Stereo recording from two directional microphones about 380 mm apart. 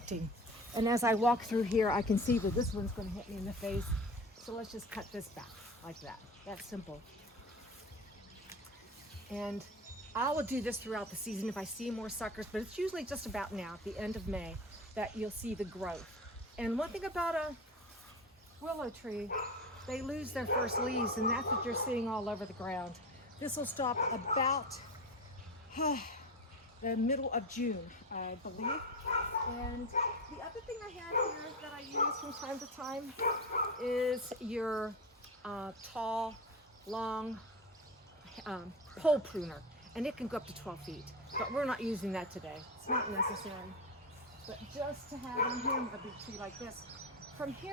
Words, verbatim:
And as I walk through here, I can see that this one's going to hit me in the face. So let's just cut this back like that. That's simple. And I will do this throughout the season if I see more suckers, but it's usually just about now, at the end of May, that you'll see the growth. And one thing about a willow tree, they lose their first leaves, and that's what you're seeing all over the ground. This will stop about uh, the middle of June, I believe. And the other thing I have here that I use from time to time is your uh, tall, long um, pole pruner. And it can go up to twelve feet. But we're not using that today. It's not necessary. But just to have in here a big tree like this. From here,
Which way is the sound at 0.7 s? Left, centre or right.
Centre.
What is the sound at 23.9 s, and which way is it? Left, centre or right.
Speech, centre.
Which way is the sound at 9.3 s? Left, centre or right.
Centre.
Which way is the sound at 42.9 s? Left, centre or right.
Centre.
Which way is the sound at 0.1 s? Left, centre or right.
Centre.